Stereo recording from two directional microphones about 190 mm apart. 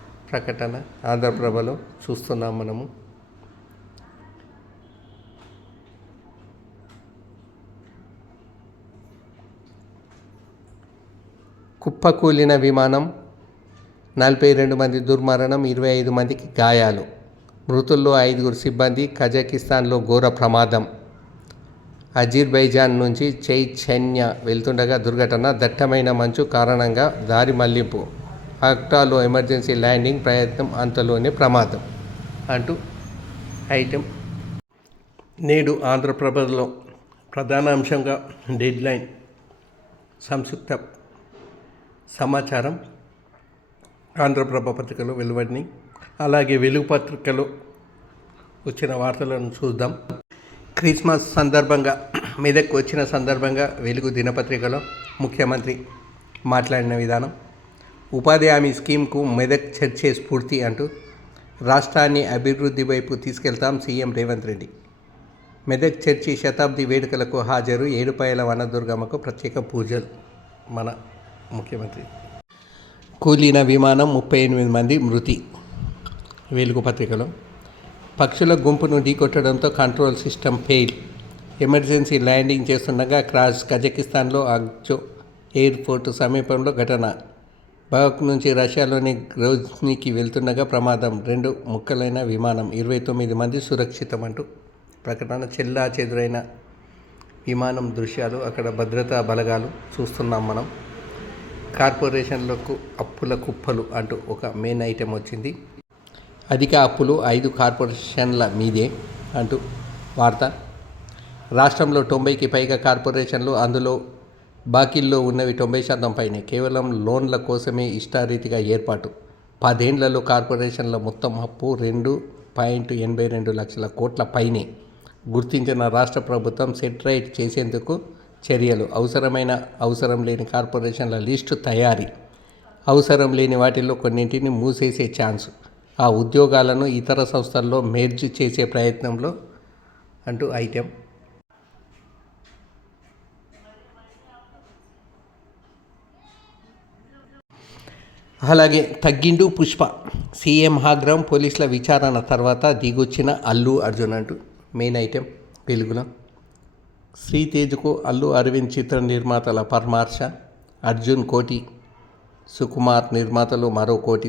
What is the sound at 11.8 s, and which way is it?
A man's voice, 10° left (ahead or behind).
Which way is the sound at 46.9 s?
10° left (ahead or behind).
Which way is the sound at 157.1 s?
25° left (ahead or behind).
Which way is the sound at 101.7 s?
10° left (ahead or behind).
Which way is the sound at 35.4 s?
5° left (ahead or behind).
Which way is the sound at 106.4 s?
25° left (ahead or behind).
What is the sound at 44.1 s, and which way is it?
A man's voice, 10° left (ahead or behind).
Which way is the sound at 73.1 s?
25° left (ahead or behind).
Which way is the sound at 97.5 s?
5° left (ahead or behind).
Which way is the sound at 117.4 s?
20° left (ahead or behind).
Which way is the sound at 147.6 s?
5° left (ahead or behind).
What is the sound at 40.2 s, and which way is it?
A man's voice, 10° left (ahead or behind).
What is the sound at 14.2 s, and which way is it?
A man's voice, 20° left (ahead or behind).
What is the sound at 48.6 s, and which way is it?
A man's voice, 10° left (ahead or behind).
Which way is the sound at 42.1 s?
10° left (ahead or behind).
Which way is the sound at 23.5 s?
20° left (ahead or behind).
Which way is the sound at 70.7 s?
10° left (ahead or behind).